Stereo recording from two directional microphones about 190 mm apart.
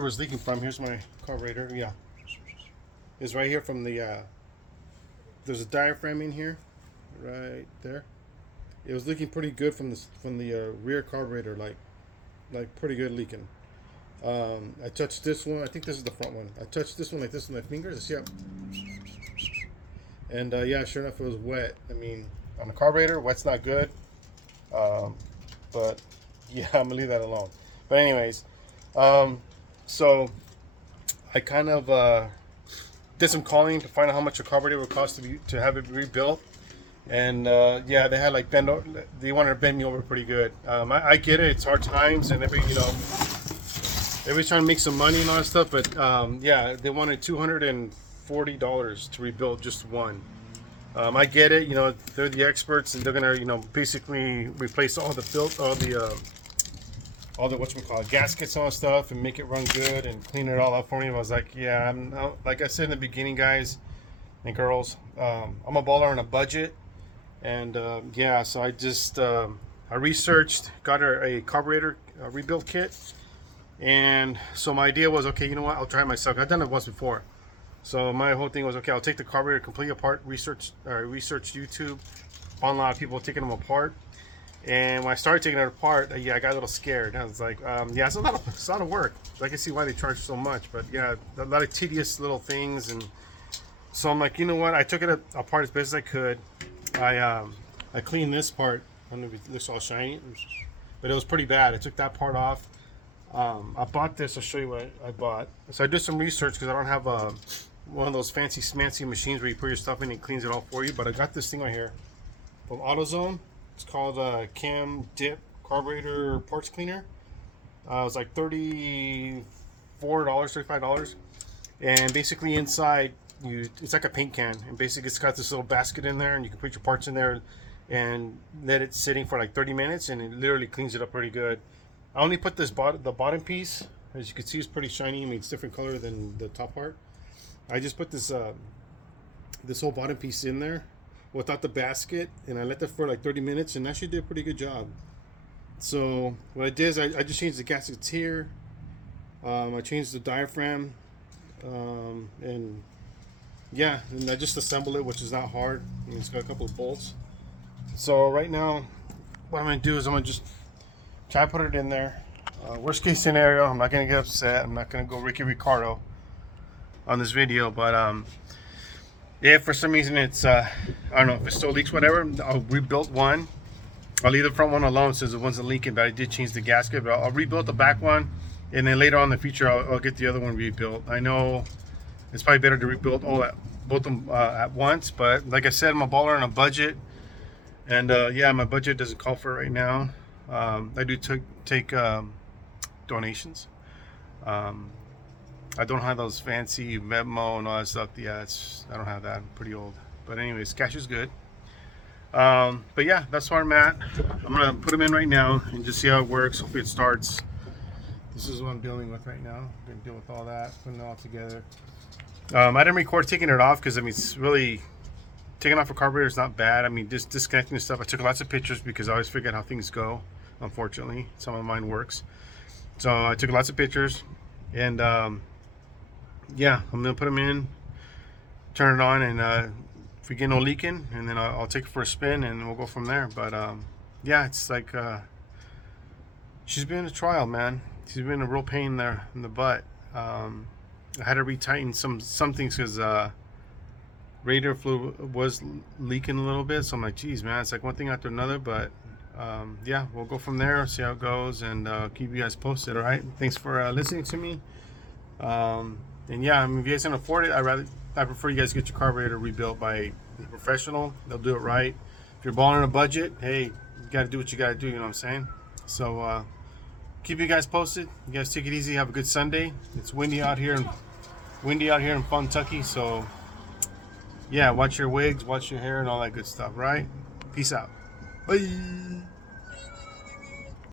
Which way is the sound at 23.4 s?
30° right (ahead or behind).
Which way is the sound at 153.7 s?
40° right (ahead or behind).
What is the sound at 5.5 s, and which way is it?
Speech, 40° right (ahead or behind).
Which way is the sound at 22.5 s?
25° right (ahead or behind).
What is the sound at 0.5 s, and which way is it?
Speech, 35° right (ahead or behind).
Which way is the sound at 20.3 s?
50° right (ahead or behind).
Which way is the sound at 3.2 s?
35° right (ahead or behind).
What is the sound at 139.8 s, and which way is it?
Speech, 55° right (ahead or behind).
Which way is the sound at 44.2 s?
20° right (ahead or behind).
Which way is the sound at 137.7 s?
40° right (ahead or behind).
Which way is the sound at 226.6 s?
10° right (ahead or behind).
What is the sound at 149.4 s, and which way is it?
Speech, 45° right (ahead or behind).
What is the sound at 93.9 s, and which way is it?
A man's voice, 15° right (ahead or behind).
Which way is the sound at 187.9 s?
Centre (ahead or behind).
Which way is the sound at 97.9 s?
30° right (ahead or behind).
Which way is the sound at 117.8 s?
30° right (ahead or behind).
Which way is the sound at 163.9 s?
20° right (ahead or behind).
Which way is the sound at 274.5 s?
Centre (ahead or behind).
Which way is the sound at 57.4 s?
30° right (ahead or behind).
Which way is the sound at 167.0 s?
5° right (ahead or behind).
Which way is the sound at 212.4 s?
10° right (ahead or behind).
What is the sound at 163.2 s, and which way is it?
Speech, 15° right (ahead or behind).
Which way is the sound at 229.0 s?
10° right (ahead or behind).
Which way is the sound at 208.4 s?
5° right (ahead or behind).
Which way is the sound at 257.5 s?
10° right (ahead or behind).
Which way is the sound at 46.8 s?
30° right (ahead or behind).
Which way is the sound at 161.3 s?
25° right (ahead or behind).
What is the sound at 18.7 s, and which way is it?
Music, 60° right (ahead or behind).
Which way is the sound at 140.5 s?
50° right (ahead or behind).